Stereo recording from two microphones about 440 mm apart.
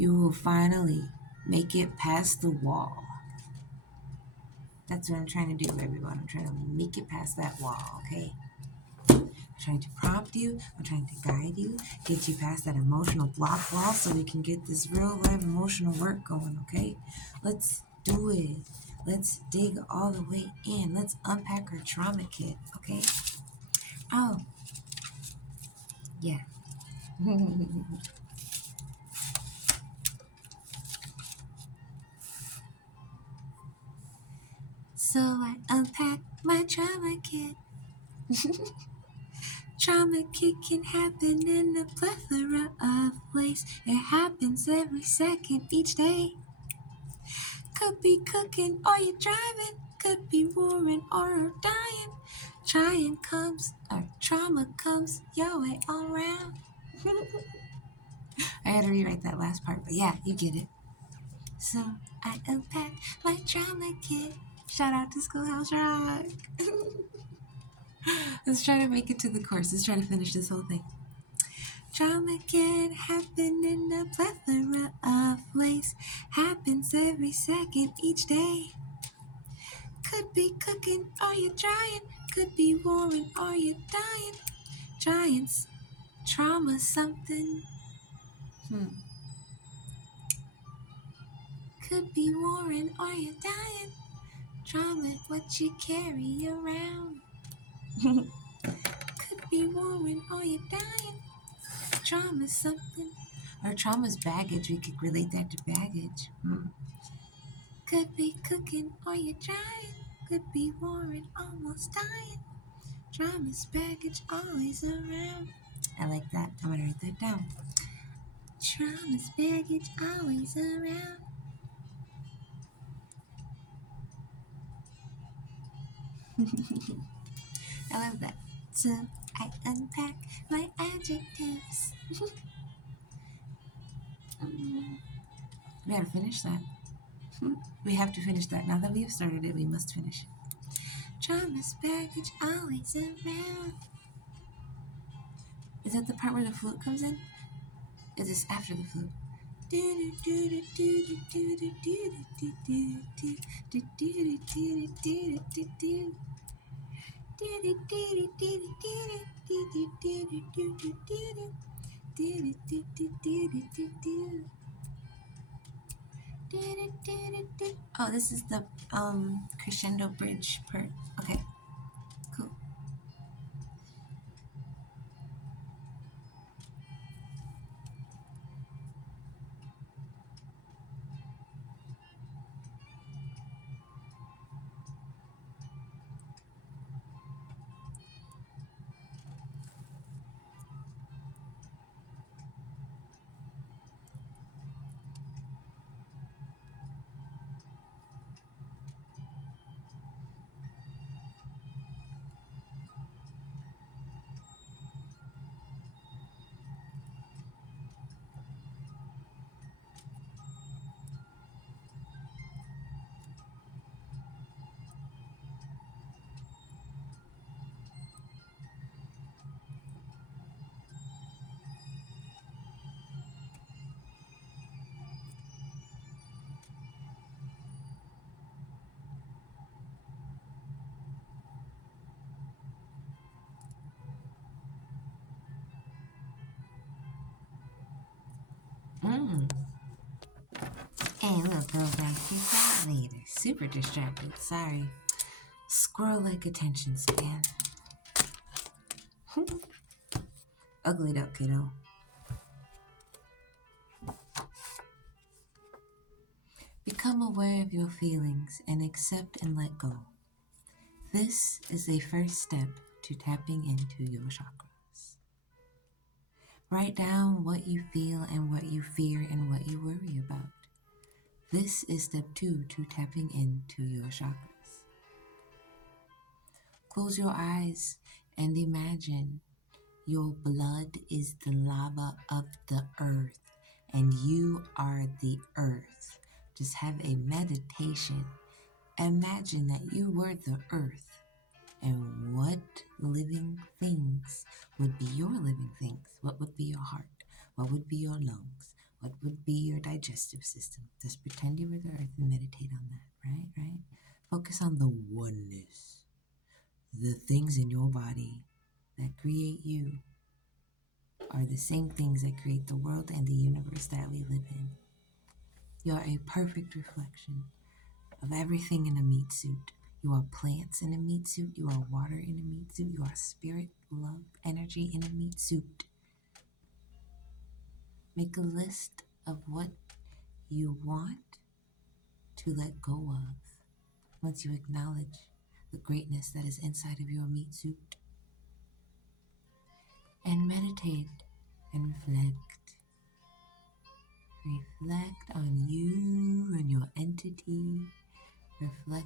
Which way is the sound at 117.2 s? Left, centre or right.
Right.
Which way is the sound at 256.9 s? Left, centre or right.
Right.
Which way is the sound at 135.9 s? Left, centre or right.
Right.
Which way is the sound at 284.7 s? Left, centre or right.
Right.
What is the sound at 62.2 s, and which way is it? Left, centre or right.
Speech, right.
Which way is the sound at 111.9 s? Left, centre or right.
Right.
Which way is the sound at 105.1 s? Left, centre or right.
Right.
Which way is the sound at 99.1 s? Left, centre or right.
Right.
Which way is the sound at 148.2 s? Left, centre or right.
Right.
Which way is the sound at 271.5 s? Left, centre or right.
Right.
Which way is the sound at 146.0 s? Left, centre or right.
Right.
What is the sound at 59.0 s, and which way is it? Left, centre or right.
Speech, right.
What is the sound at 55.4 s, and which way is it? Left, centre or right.
Speech, right.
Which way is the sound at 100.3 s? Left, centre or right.
Right.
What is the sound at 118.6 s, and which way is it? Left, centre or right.
Speech, right.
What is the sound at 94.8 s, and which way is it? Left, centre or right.
Female singing, right.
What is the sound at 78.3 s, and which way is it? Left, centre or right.
Female singing, right.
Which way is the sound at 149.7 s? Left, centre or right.
Right.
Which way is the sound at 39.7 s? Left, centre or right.
Right.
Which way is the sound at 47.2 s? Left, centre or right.
Right.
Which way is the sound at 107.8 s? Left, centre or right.
Right.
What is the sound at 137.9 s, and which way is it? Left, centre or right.
Speech, right.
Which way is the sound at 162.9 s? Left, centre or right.
Right.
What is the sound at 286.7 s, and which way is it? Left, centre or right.
Speech, right.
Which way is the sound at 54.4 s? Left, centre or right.
Right.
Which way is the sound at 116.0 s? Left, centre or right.
Right.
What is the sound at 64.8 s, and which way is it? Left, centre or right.
Speech, right.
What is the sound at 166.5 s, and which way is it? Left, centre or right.
Speech, right.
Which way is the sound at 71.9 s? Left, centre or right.
Right.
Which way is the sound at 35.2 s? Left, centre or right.
Right.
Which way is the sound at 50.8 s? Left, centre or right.
Right.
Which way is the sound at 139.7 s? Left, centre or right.
Right.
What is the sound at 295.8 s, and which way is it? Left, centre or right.
Speech, right.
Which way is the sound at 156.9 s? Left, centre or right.
Right.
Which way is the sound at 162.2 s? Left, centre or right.
Right.